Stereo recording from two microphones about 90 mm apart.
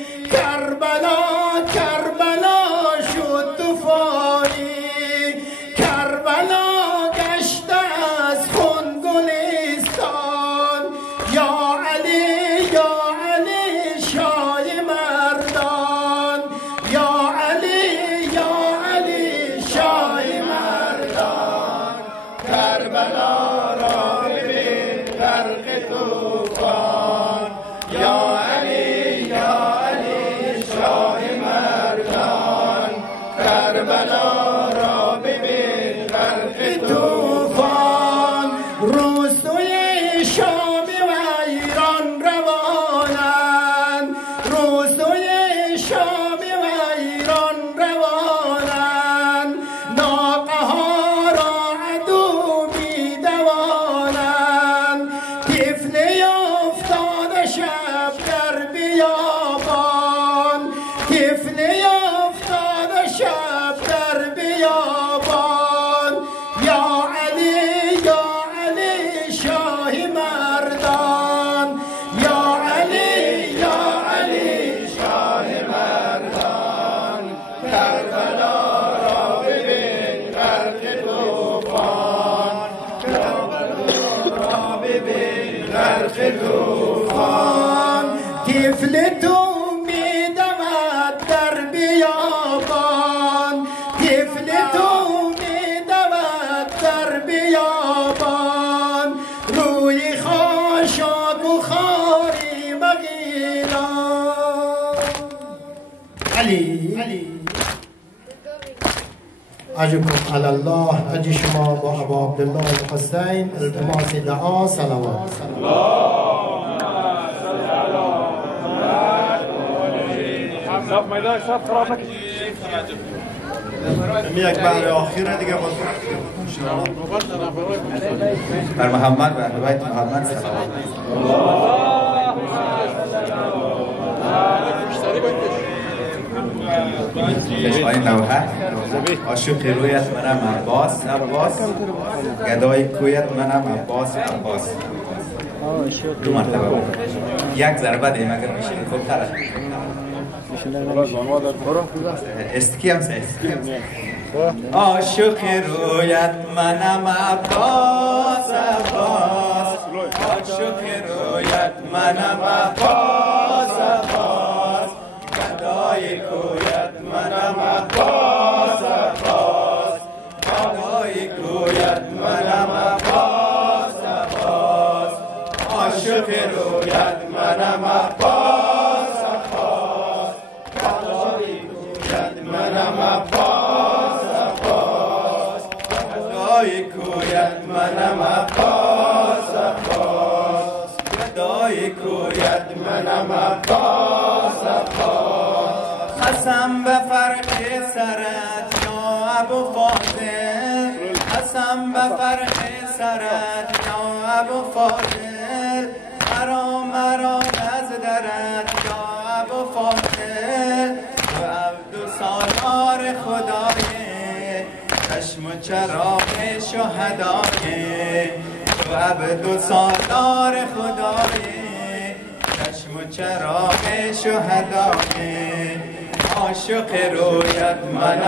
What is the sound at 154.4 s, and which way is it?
Speech, 10° left (ahead or behind).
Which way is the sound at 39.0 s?
10° left (ahead or behind).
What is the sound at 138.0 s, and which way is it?
Speech, 15° left (ahead or behind).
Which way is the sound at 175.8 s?
15° left (ahead or behind).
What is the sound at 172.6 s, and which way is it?
Mantra, 20° left (ahead or behind).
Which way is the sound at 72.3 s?
10° left (ahead or behind).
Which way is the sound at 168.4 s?
20° left (ahead or behind).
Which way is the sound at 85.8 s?
15° left (ahead or behind).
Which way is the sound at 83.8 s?
20° left (ahead or behind).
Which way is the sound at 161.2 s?
25° right (ahead or behind).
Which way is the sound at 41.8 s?
10° left (ahead or behind).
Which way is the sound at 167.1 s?
25° right (ahead or behind).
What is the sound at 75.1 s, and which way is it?
Mantra, 20° left (ahead or behind).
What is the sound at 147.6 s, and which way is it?
Speech, 15° left (ahead or behind).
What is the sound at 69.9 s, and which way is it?
Singing, 10° left (ahead or behind).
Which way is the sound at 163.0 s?
25° right (ahead or behind).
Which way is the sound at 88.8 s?
10° left (ahead or behind).